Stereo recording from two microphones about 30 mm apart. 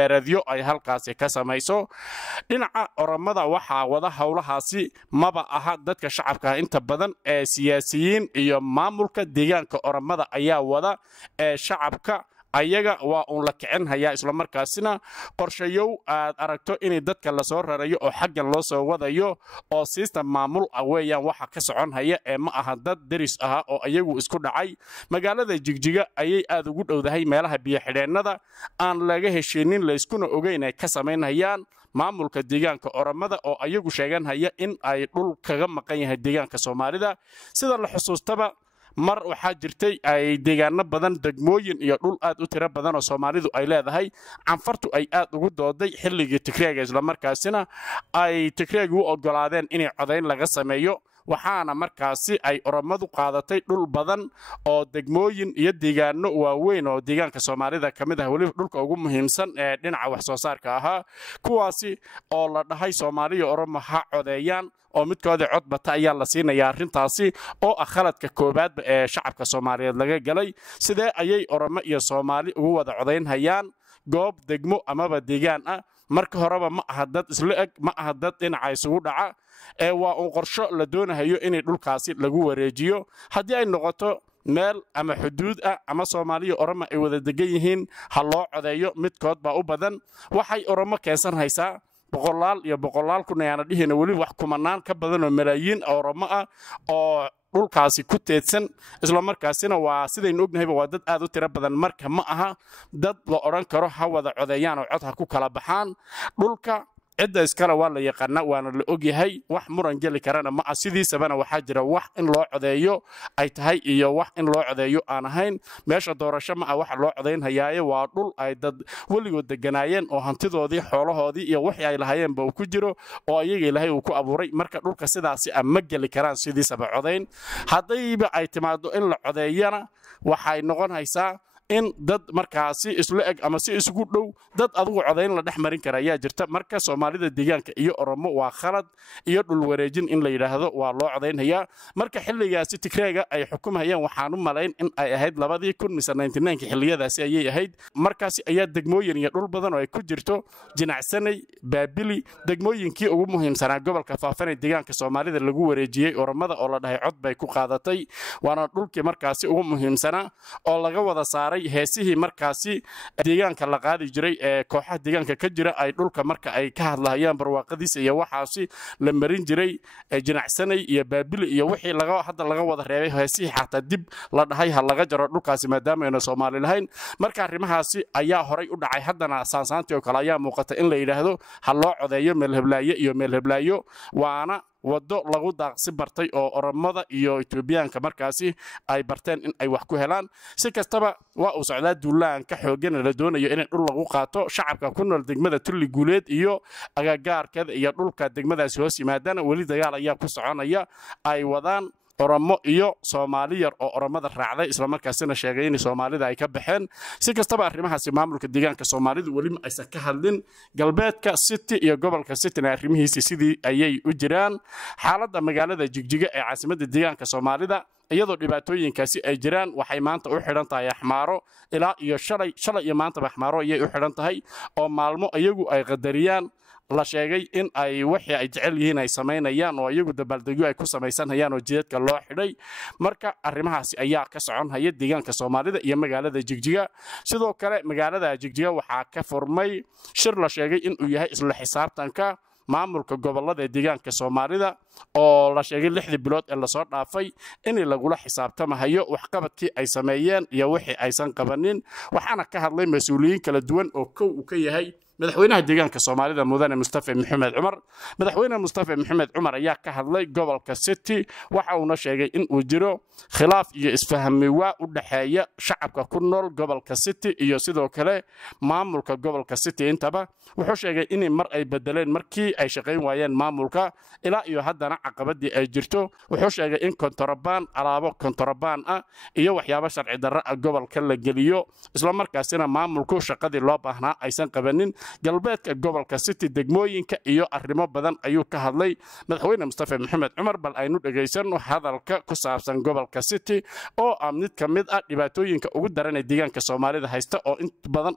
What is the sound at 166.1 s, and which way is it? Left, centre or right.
Speech, left.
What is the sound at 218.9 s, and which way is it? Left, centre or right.
Speech, left.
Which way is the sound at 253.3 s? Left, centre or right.
Centre.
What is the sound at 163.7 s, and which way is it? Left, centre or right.
Speech, centre.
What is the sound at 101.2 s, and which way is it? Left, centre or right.
Speech, left.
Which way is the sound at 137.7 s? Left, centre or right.
Left.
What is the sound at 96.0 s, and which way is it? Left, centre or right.
Speech, centre.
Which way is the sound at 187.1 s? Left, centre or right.
Left.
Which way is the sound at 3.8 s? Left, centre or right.
Left.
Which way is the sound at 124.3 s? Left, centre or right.
Left.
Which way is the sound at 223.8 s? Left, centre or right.
Left.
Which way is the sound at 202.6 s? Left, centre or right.
Left.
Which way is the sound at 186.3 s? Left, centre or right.
Centre.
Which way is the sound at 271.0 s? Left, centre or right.
Centre.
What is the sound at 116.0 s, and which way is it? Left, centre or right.
Speech, left.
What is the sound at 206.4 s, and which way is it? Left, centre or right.
Speech, left.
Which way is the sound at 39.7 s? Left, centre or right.
Centre.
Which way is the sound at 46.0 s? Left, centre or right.
Centre.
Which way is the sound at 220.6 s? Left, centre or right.
Centre.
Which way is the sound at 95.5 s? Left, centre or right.
Left.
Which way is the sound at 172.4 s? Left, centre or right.
Left.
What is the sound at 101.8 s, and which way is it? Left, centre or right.
Speech, centre.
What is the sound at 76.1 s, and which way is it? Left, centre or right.
Speech, left.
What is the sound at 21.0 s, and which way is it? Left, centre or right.
Speech, centre.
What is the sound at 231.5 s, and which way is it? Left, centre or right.
Speech, centre.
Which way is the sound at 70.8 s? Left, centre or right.
Left.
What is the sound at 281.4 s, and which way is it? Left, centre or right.
Speech, left.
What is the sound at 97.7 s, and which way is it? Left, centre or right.
Speech, left.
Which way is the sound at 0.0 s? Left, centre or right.
Centre.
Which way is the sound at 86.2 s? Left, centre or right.
Centre.